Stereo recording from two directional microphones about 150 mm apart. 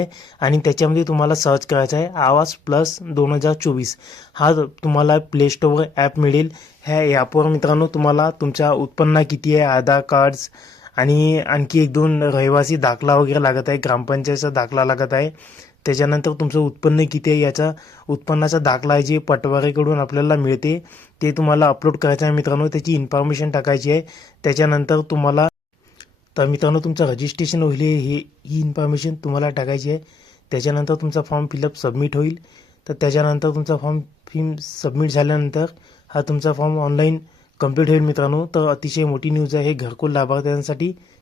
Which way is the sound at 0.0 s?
30° left (ahead or behind).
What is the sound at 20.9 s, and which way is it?
Speech, 15° left (ahead or behind).